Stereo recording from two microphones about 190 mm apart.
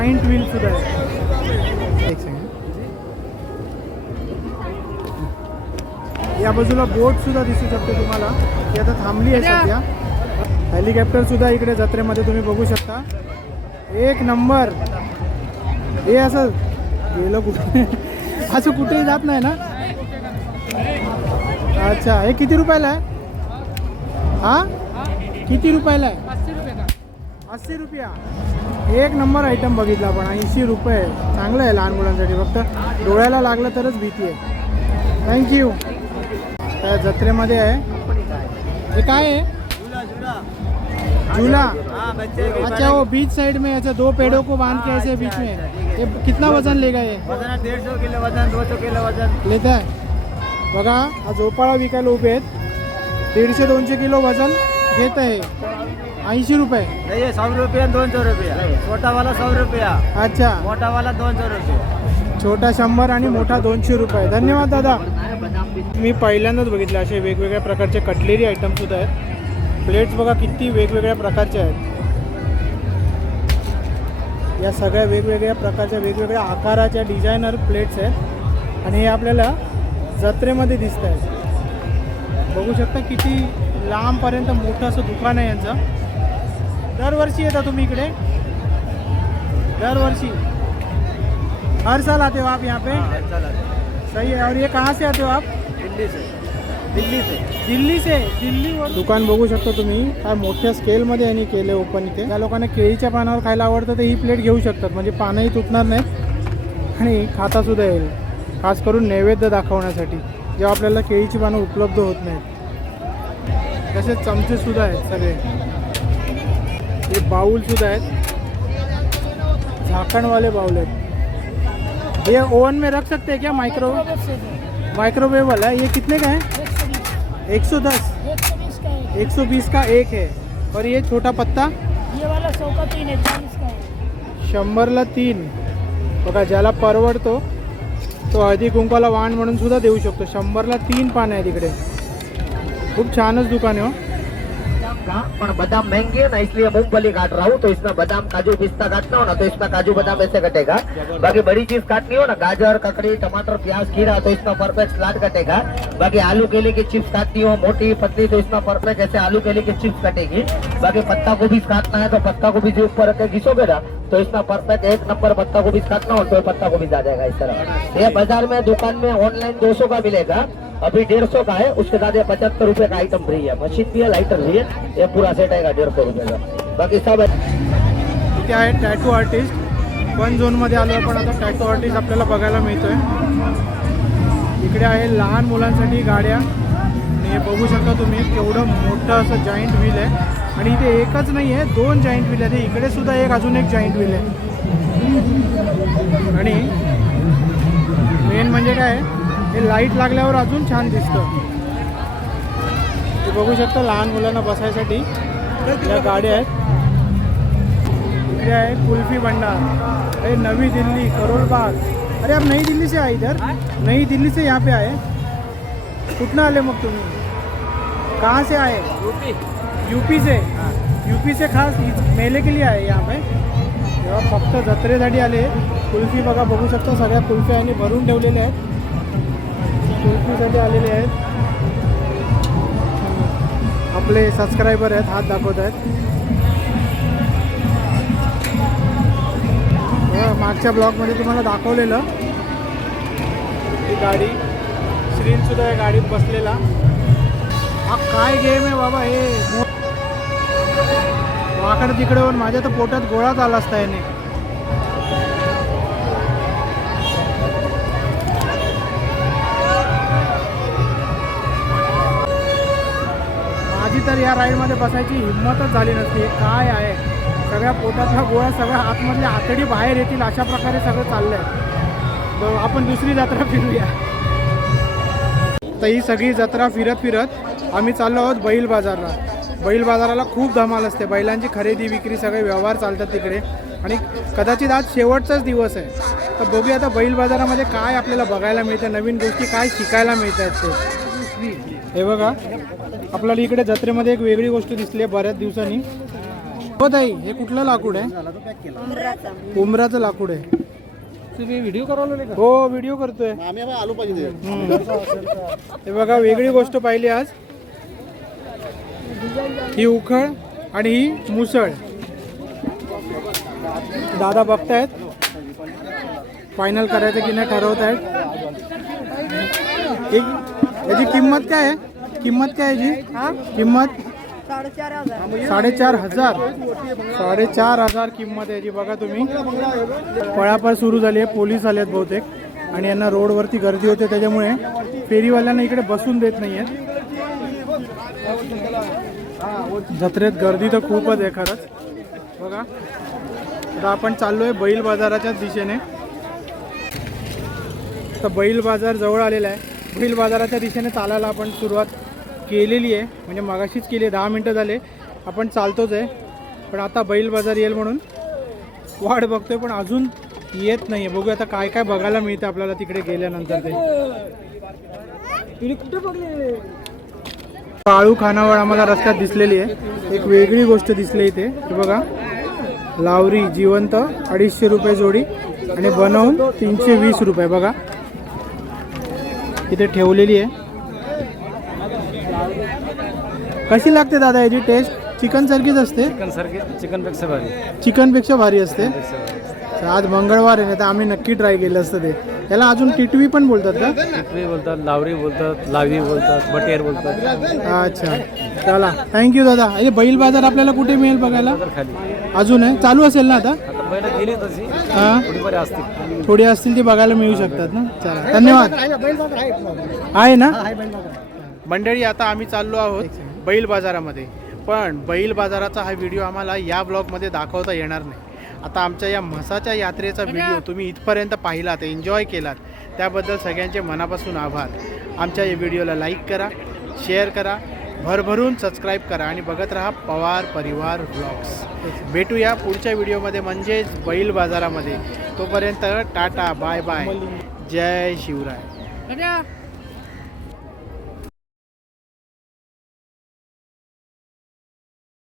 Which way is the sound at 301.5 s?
40° right (ahead or behind).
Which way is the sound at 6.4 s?
10° right (ahead or behind).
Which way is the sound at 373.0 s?
10° right (ahead or behind).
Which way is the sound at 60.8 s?
5° right (ahead or behind).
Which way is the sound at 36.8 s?
20° right (ahead or behind).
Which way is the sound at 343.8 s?
5° right (ahead or behind).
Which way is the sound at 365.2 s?
40° left (ahead or behind).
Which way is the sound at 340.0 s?
10° right (ahead or behind).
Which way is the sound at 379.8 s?
5° left (ahead or behind).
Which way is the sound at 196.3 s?
5° right (ahead or behind).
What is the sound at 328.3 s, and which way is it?
Speech, 5° right (ahead or behind).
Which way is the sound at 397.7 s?
15° right (ahead or behind).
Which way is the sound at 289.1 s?
60° right (ahead or behind).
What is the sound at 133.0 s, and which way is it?
Speech, 5° left (ahead or behind).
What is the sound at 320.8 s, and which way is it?
A man's voice, 15° right (ahead or behind).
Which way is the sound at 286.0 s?
60° right (ahead or behind).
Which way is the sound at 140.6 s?
10° right (ahead or behind).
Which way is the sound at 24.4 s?
20° right (ahead or behind).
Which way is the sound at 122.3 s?
10° right (ahead or behind).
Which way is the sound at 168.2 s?
30° left (ahead or behind).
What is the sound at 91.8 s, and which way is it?
Speech, 15° right (ahead or behind).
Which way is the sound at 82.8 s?
5° right (ahead or behind).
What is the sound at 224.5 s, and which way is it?
Speech, 5° right (ahead or behind).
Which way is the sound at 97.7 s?
10° right (ahead or behind).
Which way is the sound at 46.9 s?
25° right (ahead or behind).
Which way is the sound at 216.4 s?
15° right (ahead or behind).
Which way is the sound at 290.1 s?
60° right (ahead or behind).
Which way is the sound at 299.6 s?
25° right (ahead or behind).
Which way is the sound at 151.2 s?
5° left (ahead or behind).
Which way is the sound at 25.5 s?
20° right (ahead or behind).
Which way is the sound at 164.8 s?
25° left (ahead or behind).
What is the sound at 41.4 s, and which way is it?
Speech, 15° right (ahead or behind).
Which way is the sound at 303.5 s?
40° right (ahead or behind).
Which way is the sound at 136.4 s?
5° right (ahead or behind).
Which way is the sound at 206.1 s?
10° right (ahead or behind).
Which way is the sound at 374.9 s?
15° right (ahead or behind).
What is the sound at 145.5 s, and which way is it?
Speech, 20° left (ahead or behind).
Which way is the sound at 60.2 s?
15° right (ahead or behind).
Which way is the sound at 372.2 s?
60° right (ahead or behind).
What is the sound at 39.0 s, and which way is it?
Speech, 25° right (ahead or behind).